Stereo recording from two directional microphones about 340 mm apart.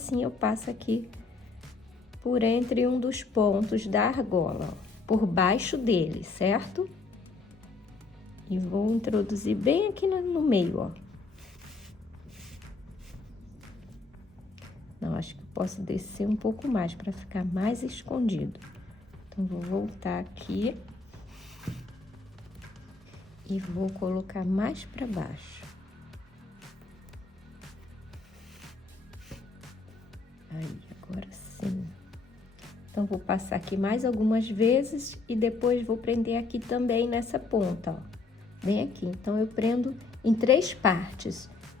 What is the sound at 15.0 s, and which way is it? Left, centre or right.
A woman's voice, centre.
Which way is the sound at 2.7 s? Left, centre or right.
Centre.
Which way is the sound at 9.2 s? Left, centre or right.
Centre.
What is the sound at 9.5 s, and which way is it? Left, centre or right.
A woman's voice, centre.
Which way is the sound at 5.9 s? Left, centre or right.
Centre.